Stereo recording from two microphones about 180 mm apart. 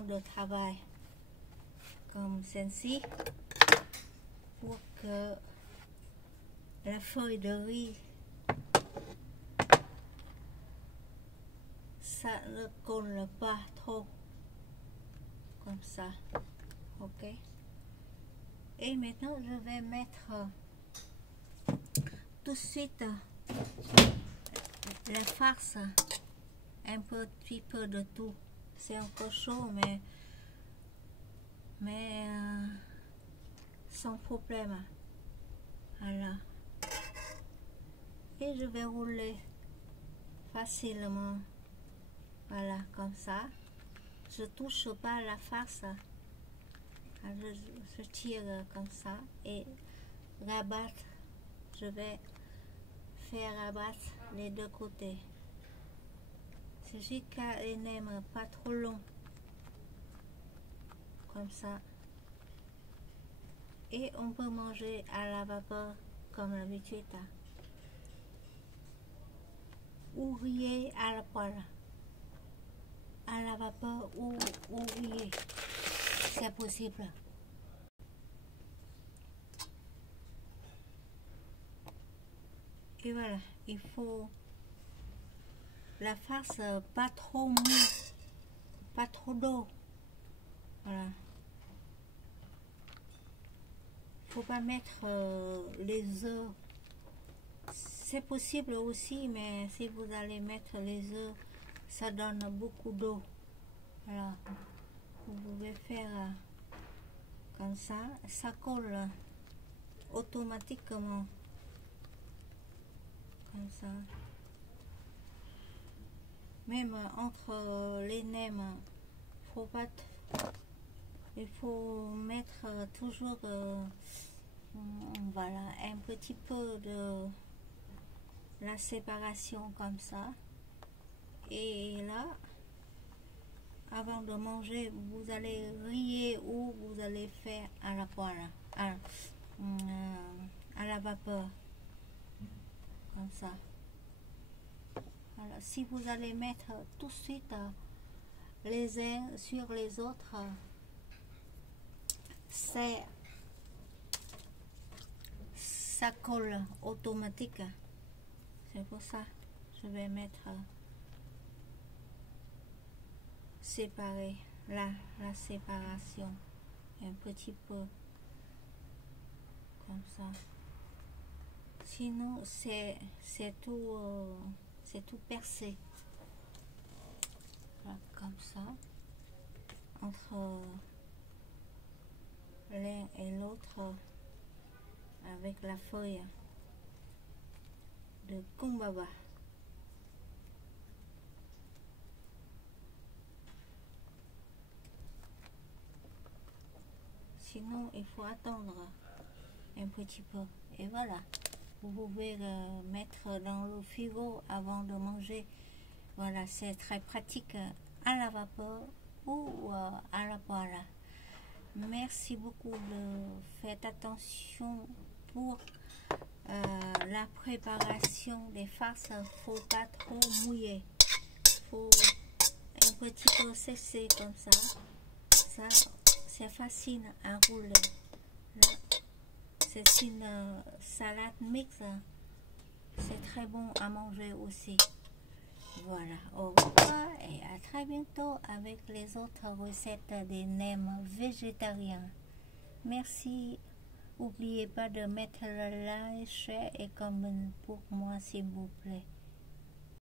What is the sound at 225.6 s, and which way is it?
Dishes, 40° right (ahead or behind).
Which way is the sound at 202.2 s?
40° right (ahead or behind).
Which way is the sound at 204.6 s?
40° right (ahead or behind).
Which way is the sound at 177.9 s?
30° right (ahead or behind).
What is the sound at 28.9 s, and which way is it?
Speech, 40° right (ahead or behind).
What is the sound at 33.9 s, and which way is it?
Speech, 35° right (ahead or behind).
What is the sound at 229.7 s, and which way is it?
A woman's voice, 40° right (ahead or behind).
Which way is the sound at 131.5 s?
45° right (ahead or behind).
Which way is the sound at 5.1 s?
40° right (ahead or behind).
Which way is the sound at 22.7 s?
60° right (ahead or behind).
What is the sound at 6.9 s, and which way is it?
A woman's voice, 50° right (ahead or behind).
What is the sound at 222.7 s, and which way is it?
Cutlery, 40° right (ahead or behind).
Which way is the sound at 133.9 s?
40° right (ahead or behind).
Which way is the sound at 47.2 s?
35° right (ahead or behind).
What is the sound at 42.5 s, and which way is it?
Speech, 35° right (ahead or behind).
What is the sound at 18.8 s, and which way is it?
A woman's voice, 45° right (ahead or behind).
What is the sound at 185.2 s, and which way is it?
Speech, 45° right (ahead or behind).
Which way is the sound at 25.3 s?
55° right (ahead or behind).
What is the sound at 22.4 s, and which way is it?
Speech, 55° right (ahead or behind).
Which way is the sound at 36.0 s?
50° right (ahead or behind).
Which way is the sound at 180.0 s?
40° right (ahead or behind).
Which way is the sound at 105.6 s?
45° right (ahead or behind).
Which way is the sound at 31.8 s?
55° right (ahead or behind).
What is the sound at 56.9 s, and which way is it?
A woman's voice, 35° right (ahead or behind).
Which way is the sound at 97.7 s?
45° right (ahead or behind).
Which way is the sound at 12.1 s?
35° right (ahead or behind).